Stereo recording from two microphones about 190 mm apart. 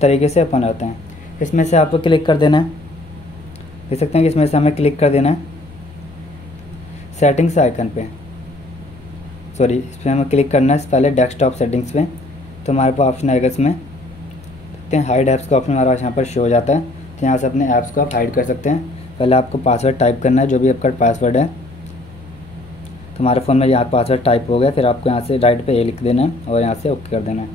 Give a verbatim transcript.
तरीके से ओपन होते हैं। इसमें से आपको क्लिक कर देना है, देख सकते हैं कि इसमें से हमें क्लिक कर देना है सेटिंग्स आइकन पे, सॉरी इस पर हमें क्लिक करना है पहले डेस्कटॉप सेटिंग्स पे। तो हमारे पास ऑप्शन आएगा इसमें, देखते हैं हाइड ऐप्स का ऑप्शन हमारा यहाँ पर शो हो जाता है। तो यहाँ से अपने ऐप्स को आप हाइड कर सकते हैं। पहले आपको पासवर्ड टाइप करना है, जो भी आपका पासवर्ड है। तो हमारे फ़ोन में यहाँ पासवर्ड टाइप हो गया, फिर आपको यहाँ से राइट पे ए लिख देना है और यहाँ से ओके कर देना है।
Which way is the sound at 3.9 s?
35° left (ahead or behind).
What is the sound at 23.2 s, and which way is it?
Speech, 30° left (ahead or behind).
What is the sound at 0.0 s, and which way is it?
Speech, 35° left (ahead or behind).